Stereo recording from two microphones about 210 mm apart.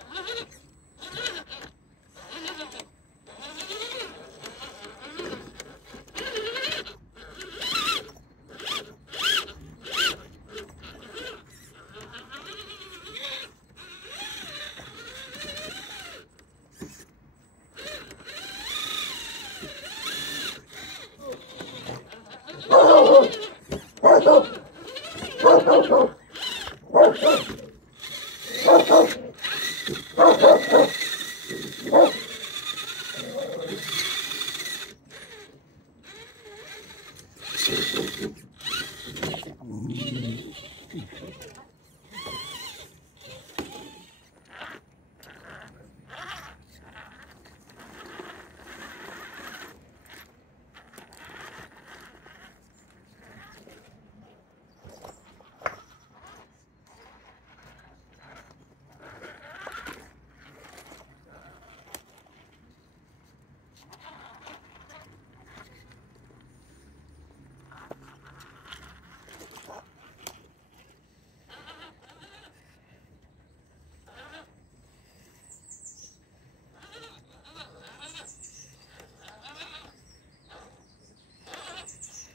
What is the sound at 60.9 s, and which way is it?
Sheep, 20° right (ahead or behind).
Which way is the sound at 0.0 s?
25° left (ahead or behind).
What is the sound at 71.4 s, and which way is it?
Goat, centre (ahead or behind).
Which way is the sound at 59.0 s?
10° left (ahead or behind).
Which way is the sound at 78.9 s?
Centre (ahead or behind).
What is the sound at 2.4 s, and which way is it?
Goat, 25° left (ahead or behind).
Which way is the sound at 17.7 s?
15° right (ahead or behind).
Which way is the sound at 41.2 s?
35° right (ahead or behind).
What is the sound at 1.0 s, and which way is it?
Neigh, 20° left (ahead or behind).